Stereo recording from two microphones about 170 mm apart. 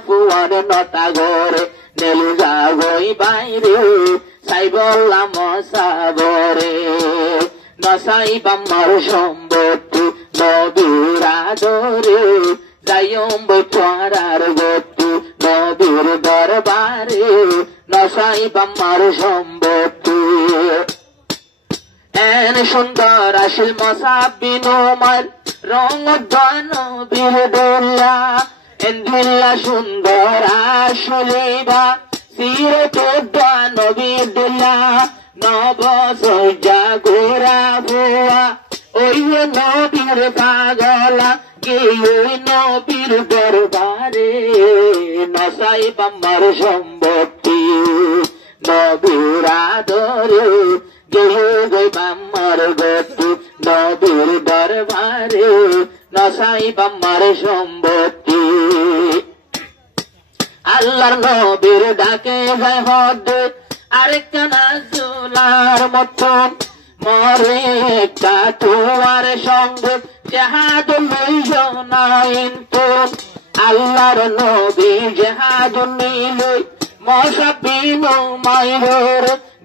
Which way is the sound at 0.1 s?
25° left (ahead or behind).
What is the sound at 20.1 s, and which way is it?
Music, 25° left (ahead or behind).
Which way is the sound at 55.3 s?
25° left (ahead or behind).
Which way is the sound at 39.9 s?
55° left (ahead or behind).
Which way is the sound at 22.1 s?
25° left (ahead or behind).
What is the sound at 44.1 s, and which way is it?
Music, 35° left (ahead or behind).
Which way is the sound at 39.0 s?
50° left (ahead or behind).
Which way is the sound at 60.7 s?
30° left (ahead or behind).